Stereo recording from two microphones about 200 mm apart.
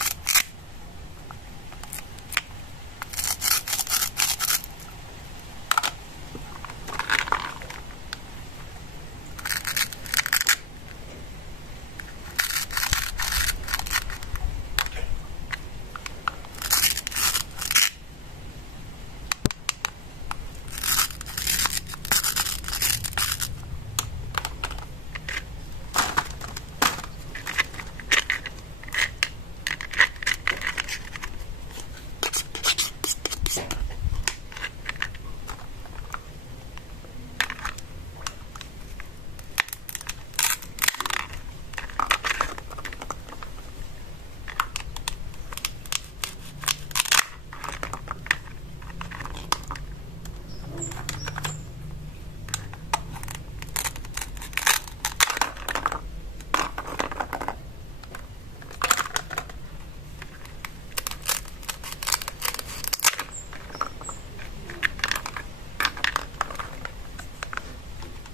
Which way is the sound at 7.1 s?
Centre (ahead or behind).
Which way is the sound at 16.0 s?
10° left (ahead or behind).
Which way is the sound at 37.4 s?
Centre (ahead or behind).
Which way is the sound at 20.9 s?
15° left (ahead or behind).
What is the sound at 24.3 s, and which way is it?
Computer keyboard, 20° left (ahead or behind).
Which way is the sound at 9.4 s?
15° left (ahead or behind).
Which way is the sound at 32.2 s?
15° left (ahead or behind).